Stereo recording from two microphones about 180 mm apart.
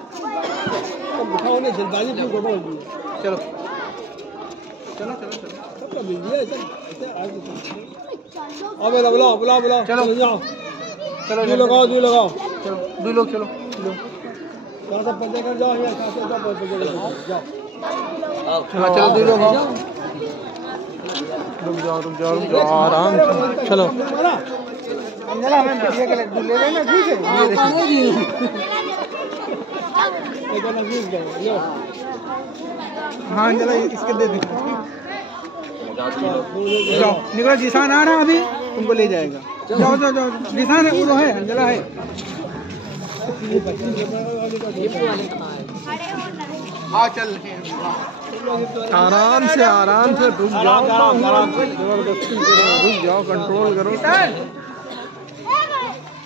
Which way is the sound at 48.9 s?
80° right.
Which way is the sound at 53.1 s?
60° right (ahead or behind).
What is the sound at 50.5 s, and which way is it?
Speech, 35° left (ahead or behind).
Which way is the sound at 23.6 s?
20° left (ahead or behind).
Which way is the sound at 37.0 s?
15° left (ahead or behind).